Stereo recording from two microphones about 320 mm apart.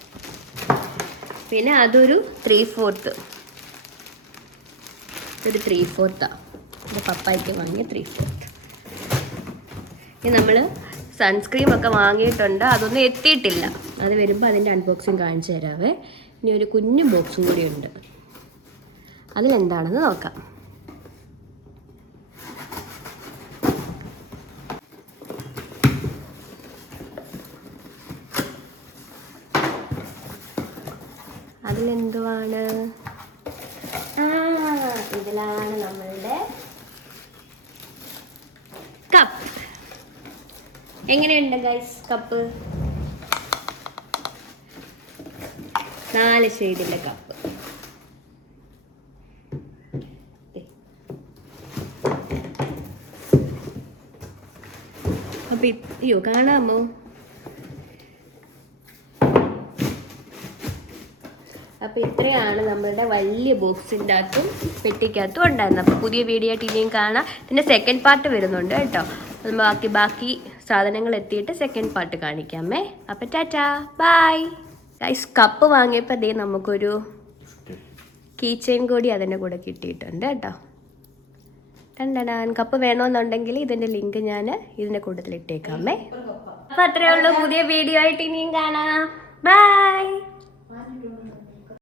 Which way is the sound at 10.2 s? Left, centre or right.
Right.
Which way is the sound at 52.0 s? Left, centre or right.
Centre.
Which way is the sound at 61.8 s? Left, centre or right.
Centre.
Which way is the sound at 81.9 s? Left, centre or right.
Centre.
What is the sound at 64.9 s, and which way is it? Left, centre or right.
Speech, centre.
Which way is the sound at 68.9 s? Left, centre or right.
Centre.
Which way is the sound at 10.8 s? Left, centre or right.
Centre.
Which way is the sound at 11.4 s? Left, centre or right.
Centre.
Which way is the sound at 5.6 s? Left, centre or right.
Centre.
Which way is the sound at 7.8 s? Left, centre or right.
Centre.